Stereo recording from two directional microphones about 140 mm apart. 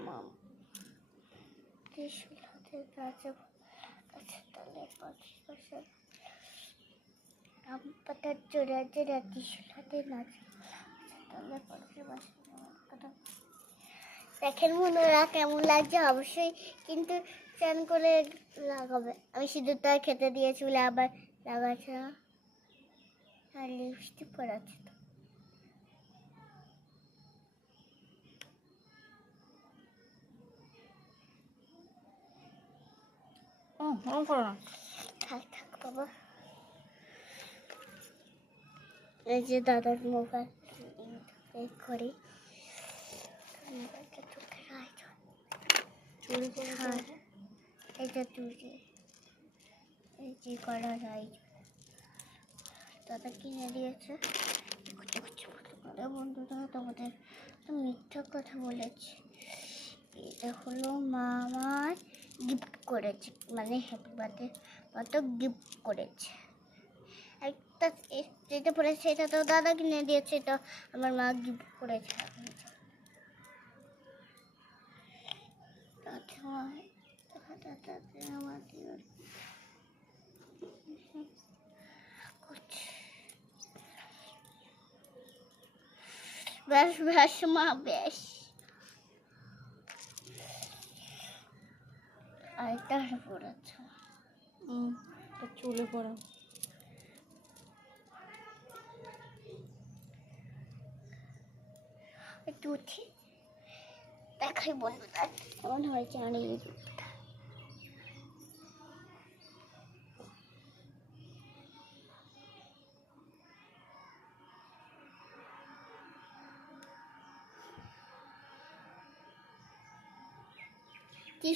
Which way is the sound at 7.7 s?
10° right (ahead or behind).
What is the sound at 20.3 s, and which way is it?
A child's voice, 15° right (ahead or behind).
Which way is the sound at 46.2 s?
65° left (ahead or behind).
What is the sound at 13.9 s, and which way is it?
A child's voice, 10° right (ahead or behind).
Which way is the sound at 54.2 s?
65° left (ahead or behind).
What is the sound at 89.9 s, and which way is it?
Biting, 70° left (ahead or behind).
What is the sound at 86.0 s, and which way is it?
A child's voice, centre (ahead or behind).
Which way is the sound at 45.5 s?
90° left.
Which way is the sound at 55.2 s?
Centre (ahead or behind).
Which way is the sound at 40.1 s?
15° right (ahead or behind).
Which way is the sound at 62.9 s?
Centre (ahead or behind).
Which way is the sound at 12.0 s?
10° right (ahead or behind).